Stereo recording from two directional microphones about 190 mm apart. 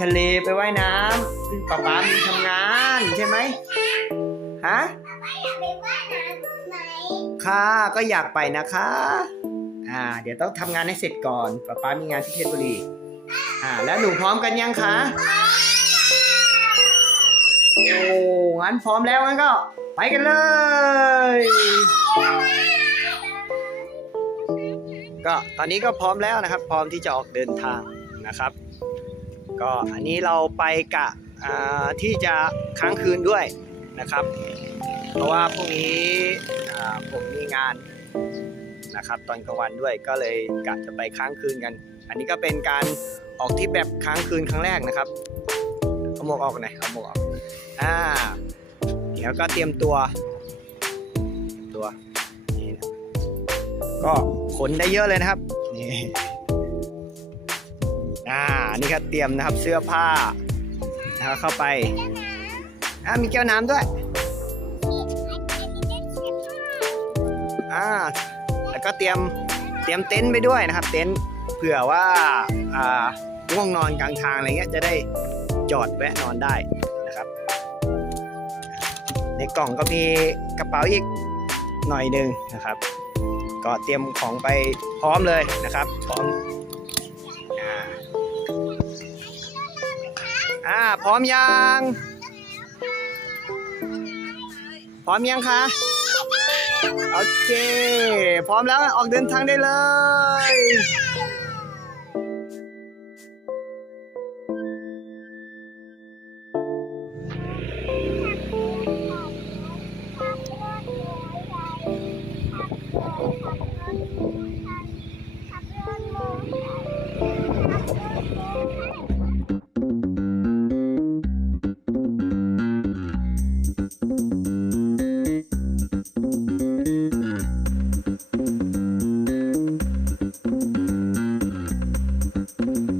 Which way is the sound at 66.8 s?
Centre (ahead or behind).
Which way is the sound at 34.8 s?
10° right (ahead or behind).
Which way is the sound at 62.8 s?
Centre (ahead or behind).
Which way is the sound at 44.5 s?
10° right (ahead or behind).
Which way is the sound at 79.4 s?
15° left (ahead or behind).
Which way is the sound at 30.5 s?
5° right (ahead or behind).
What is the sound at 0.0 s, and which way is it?
A child's voice, 5° left (ahead or behind).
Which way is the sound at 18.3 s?
Centre (ahead or behind).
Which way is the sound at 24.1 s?
Centre (ahead or behind).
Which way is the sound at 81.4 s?
Centre (ahead or behind).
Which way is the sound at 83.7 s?
20° left (ahead or behind).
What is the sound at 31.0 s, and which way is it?
Speech, 15° right (ahead or behind).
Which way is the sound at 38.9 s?
20° right (ahead or behind).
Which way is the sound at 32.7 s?
20° right (ahead or behind).